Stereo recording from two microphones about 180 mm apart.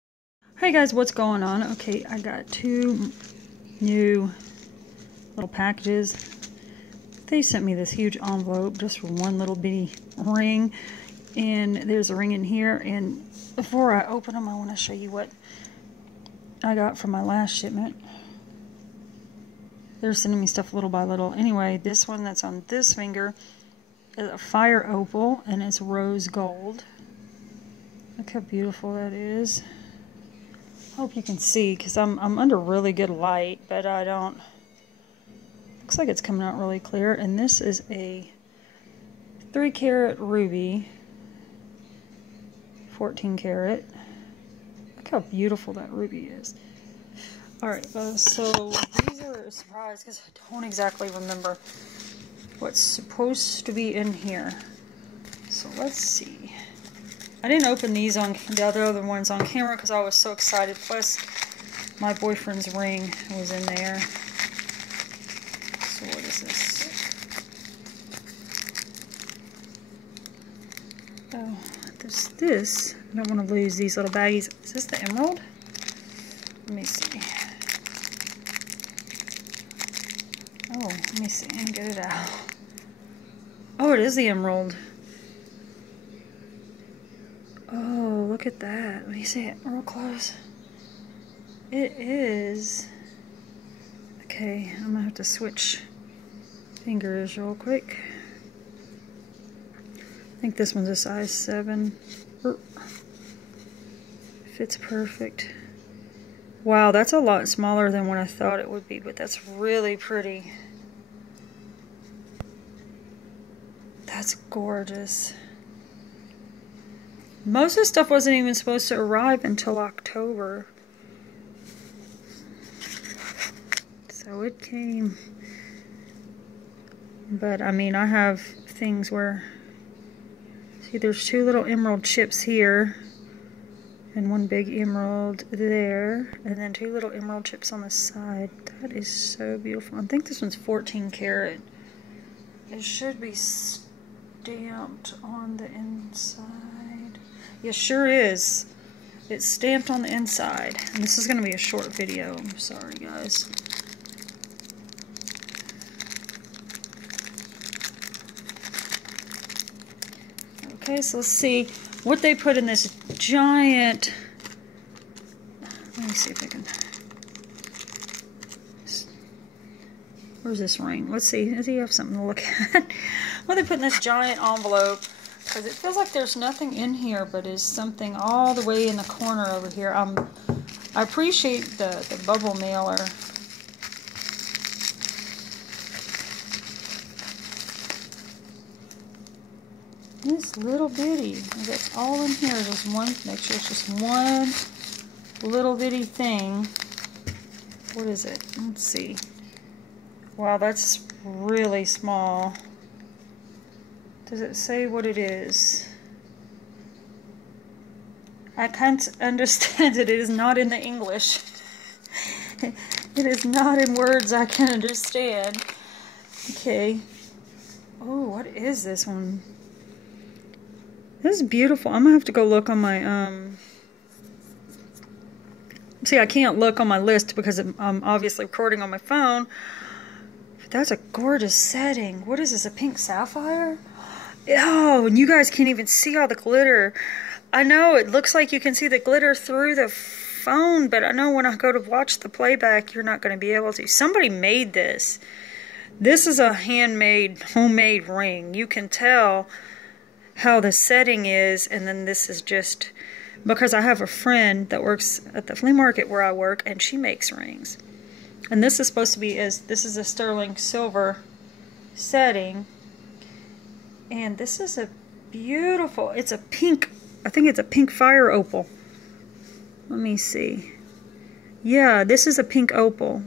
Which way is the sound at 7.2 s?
10° left (ahead or behind).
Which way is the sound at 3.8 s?
10° left (ahead or behind).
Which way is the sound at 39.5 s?
10° left (ahead or behind).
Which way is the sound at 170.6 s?
30° right (ahead or behind).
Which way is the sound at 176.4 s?
35° right (ahead or behind).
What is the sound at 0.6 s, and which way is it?
Speech, 5° left (ahead or behind).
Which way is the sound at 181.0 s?
35° right (ahead or behind).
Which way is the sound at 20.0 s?
25° left (ahead or behind).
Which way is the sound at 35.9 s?
25° left (ahead or behind).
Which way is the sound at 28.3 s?
25° left (ahead or behind).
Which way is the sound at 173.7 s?
30° right (ahead or behind).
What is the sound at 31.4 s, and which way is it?
A woman's voice, 20° left (ahead or behind).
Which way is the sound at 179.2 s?
30° left (ahead or behind).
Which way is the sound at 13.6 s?
25° left (ahead or behind).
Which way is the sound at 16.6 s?
30° left (ahead or behind).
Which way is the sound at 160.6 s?
Centre (ahead or behind).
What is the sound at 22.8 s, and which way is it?
A woman's voice, 25° left (ahead or behind).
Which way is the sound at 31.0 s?
5° left (ahead or behind).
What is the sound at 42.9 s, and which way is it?
Speech, 15° left (ahead or behind).